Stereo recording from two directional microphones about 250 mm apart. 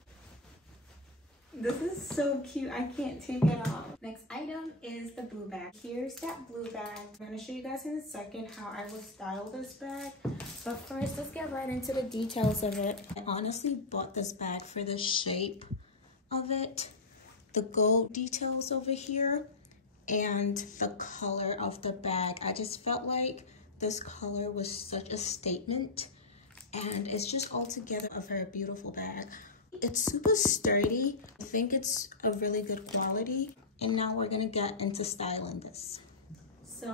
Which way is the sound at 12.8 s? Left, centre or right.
Left.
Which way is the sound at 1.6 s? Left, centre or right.
Centre.